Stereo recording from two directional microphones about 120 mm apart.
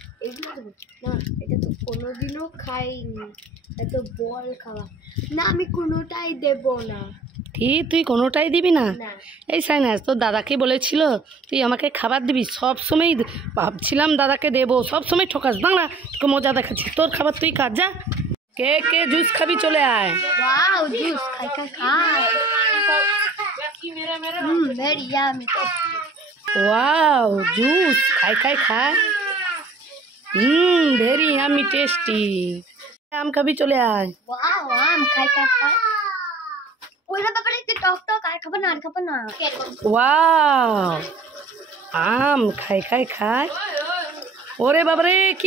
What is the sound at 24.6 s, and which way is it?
A woman's voice, 35° left (ahead or behind).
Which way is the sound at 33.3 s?
15° right (ahead or behind).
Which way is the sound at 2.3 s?
25° left (ahead or behind).